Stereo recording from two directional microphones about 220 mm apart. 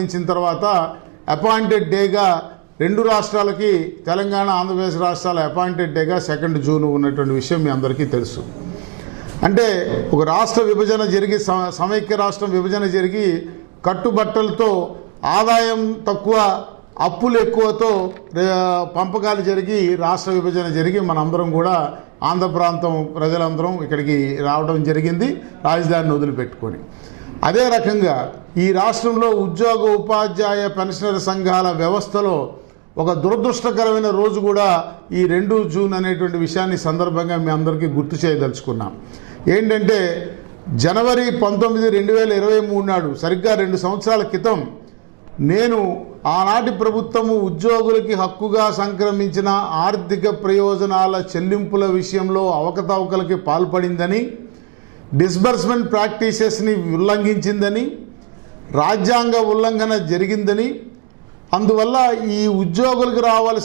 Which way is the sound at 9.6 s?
25° right (ahead or behind).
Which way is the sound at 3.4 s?
10° right (ahead or behind).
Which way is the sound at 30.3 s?
10° right (ahead or behind).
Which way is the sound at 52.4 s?
25° right (ahead or behind).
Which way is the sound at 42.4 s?
10° right (ahead or behind).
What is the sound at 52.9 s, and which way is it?
A man's voice, 10° right (ahead or behind).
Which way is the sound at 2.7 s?
20° right (ahead or behind).